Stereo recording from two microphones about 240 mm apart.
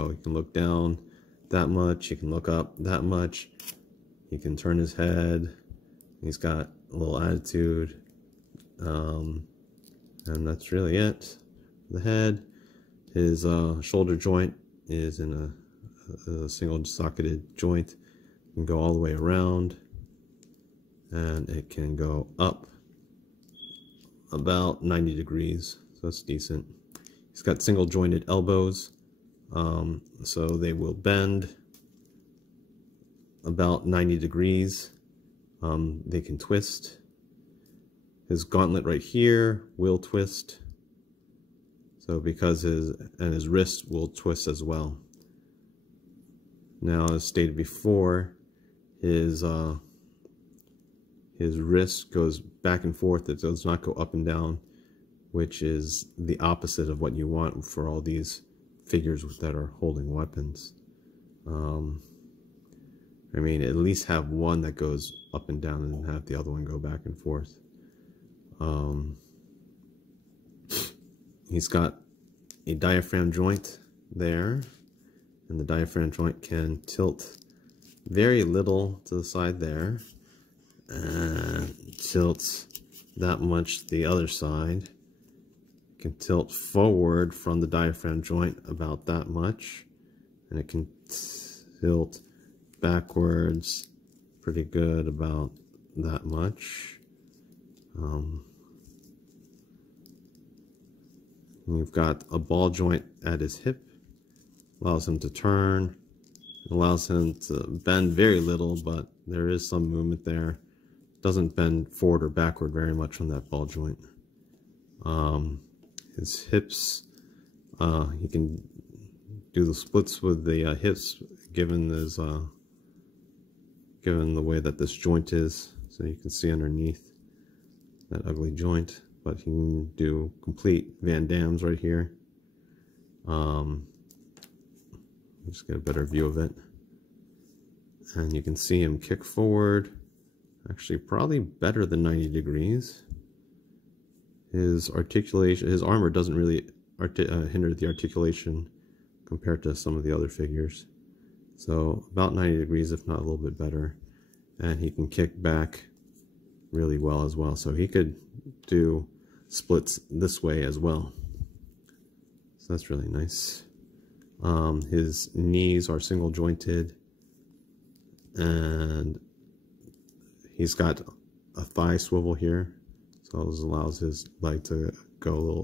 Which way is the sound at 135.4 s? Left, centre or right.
Left.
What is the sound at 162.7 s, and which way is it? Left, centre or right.
Speech, centre.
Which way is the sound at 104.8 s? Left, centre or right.
Left.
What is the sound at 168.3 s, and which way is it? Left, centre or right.
Speech, centre.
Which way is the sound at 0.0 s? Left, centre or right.
Left.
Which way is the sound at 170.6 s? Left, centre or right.
Centre.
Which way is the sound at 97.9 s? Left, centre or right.
Left.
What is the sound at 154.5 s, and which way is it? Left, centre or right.
Speech, centre.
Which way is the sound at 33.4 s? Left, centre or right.
Left.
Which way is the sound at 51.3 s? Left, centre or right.
Left.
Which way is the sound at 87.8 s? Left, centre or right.
Left.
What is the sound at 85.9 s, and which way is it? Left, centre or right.
Speech, left.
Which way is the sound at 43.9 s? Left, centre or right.
Left.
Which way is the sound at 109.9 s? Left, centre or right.
Left.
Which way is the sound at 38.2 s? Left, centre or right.
Centre.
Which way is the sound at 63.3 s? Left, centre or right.
Centre.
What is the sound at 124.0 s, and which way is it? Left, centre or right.
Speech, left.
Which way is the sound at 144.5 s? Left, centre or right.
Centre.